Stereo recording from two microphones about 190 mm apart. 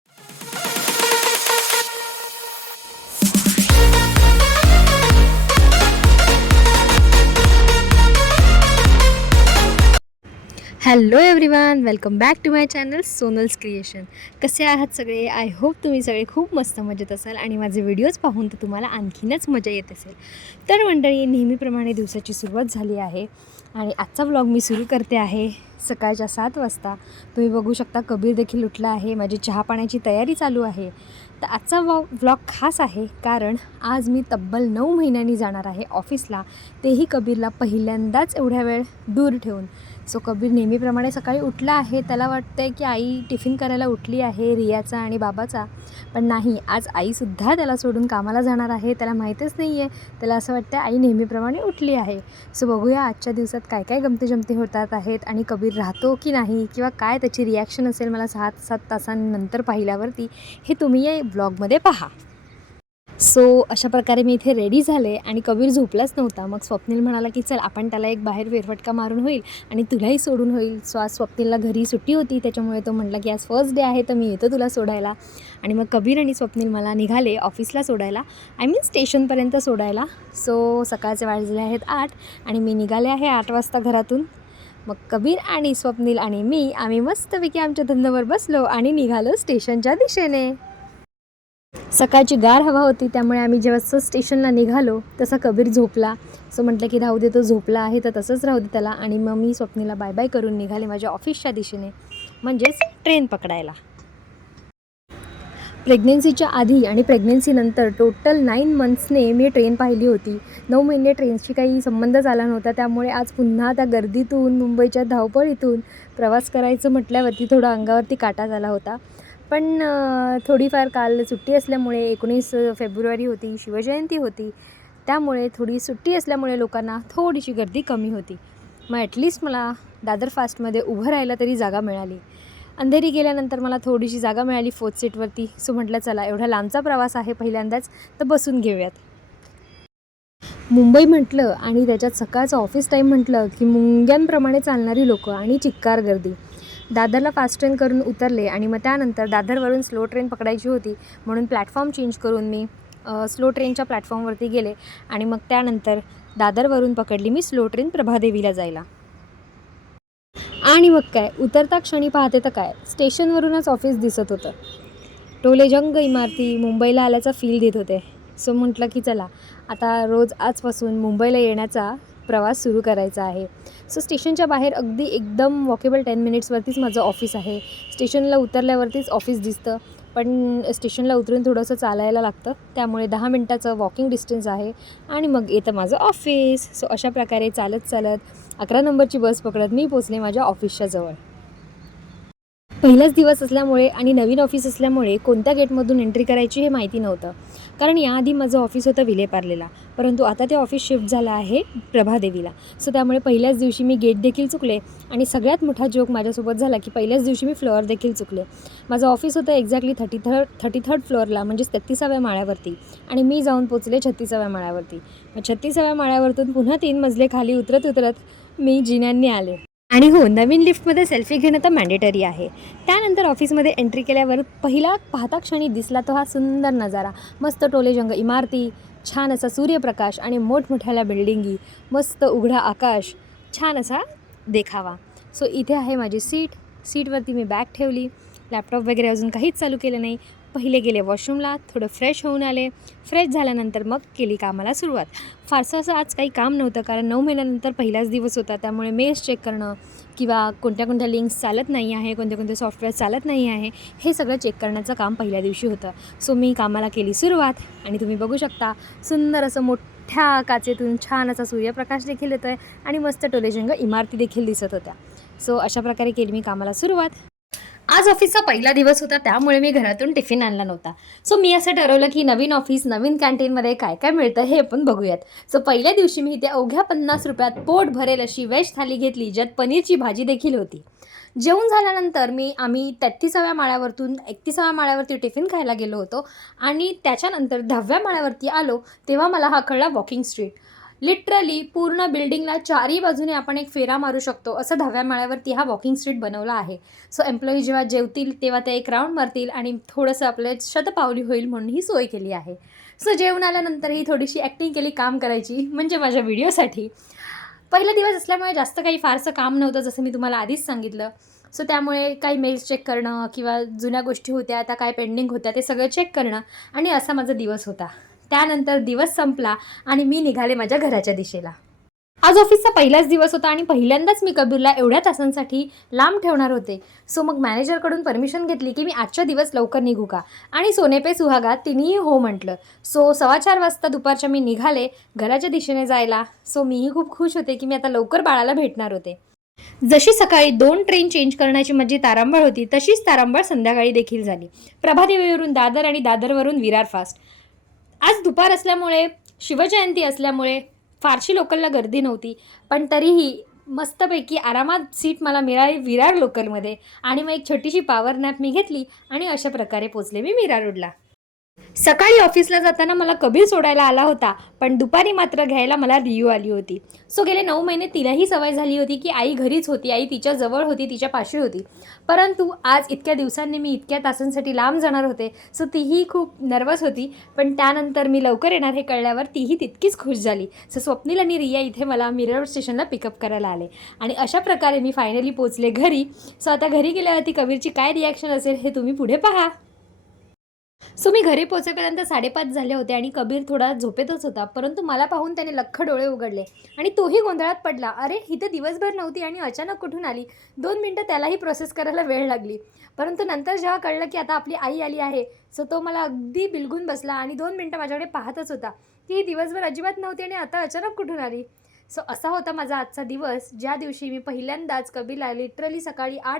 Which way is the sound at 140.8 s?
20° left (ahead or behind).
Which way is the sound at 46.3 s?
25° left (ahead or behind).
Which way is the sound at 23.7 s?
25° left (ahead or behind).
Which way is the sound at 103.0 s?
35° left (ahead or behind).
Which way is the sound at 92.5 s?
25° left (ahead or behind).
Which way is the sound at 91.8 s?
35° left (ahead or behind).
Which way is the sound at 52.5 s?
5° left (ahead or behind).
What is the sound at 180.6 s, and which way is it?
A woman's voice, 20° left (ahead or behind).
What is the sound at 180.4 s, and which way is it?
Speech, 10° left (ahead or behind).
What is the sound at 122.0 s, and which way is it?
Speech, 10° right (ahead or behind).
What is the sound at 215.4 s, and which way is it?
A woman's voice, 30° left (ahead or behind).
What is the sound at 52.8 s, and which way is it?
A woman's voice, 25° left (ahead or behind).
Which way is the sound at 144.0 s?
20° left (ahead or behind).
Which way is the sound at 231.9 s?
25° left (ahead or behind).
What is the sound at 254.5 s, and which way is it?
A woman's voice, 25° left (ahead or behind).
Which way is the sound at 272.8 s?
15° left (ahead or behind).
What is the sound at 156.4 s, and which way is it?
Speech, 20° left (ahead or behind).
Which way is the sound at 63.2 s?
30° left (ahead or behind).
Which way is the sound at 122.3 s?
10° left (ahead or behind).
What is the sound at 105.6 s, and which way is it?
A woman's voice, 35° left (ahead or behind).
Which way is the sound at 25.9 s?
25° left (ahead or behind).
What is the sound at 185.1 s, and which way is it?
A woman's voice, 25° left (ahead or behind).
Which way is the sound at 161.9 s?
25° left (ahead or behind).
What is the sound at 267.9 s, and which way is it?
A woman's voice, 45° left (ahead or behind).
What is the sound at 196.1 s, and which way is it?
A woman's voice, 40° left (ahead or behind).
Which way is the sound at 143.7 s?
5° left (ahead or behind).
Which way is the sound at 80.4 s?
20° left (ahead or behind).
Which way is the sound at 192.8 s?
25° left (ahead or behind).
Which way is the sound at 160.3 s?
30° left (ahead or behind).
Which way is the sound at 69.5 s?
30° left (ahead or behind).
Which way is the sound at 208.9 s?
25° left (ahead or behind).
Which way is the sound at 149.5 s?
10° right (ahead or behind).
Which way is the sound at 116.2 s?
15° left (ahead or behind).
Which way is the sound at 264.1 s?
25° left (ahead or behind).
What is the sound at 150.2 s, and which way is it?
Speech, 15° left (ahead or behind).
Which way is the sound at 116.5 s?
30° left (ahead or behind).